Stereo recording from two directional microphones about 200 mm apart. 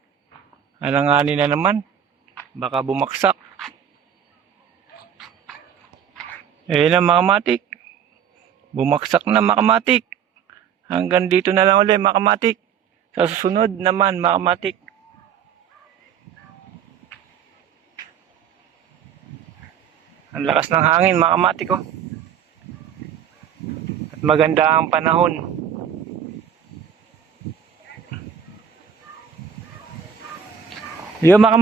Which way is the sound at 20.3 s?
Centre (ahead or behind).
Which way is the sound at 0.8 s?
10° right (ahead or behind).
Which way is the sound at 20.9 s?
15° right (ahead or behind).